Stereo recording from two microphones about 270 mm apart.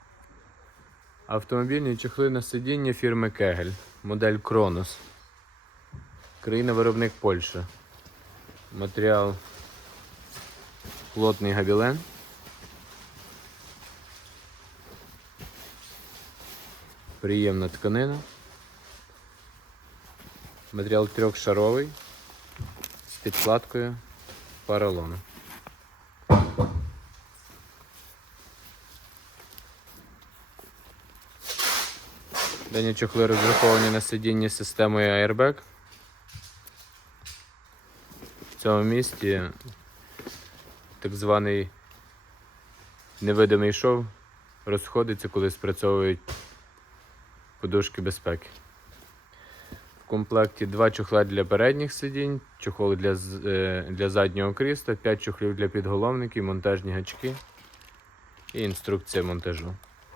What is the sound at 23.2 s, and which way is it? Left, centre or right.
Speech, centre.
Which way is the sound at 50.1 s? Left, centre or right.
Centre.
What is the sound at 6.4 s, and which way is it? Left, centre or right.
Speech, centre.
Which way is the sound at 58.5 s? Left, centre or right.
Centre.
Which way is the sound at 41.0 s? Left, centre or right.
Centre.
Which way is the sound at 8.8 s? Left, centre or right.
Centre.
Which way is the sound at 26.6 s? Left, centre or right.
Centre.